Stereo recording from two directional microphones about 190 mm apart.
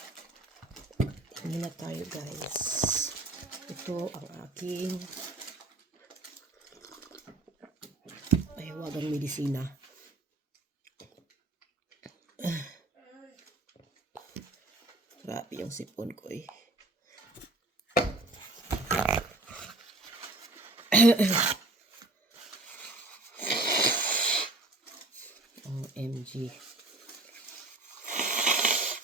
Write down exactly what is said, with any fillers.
Tingnan na tayo guys. Ito ang aking pahiwagang medisina. Grabe yung sipon ko eh. O M G.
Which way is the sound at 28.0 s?
40° right (ahead or behind).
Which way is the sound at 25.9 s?
5° left (ahead or behind).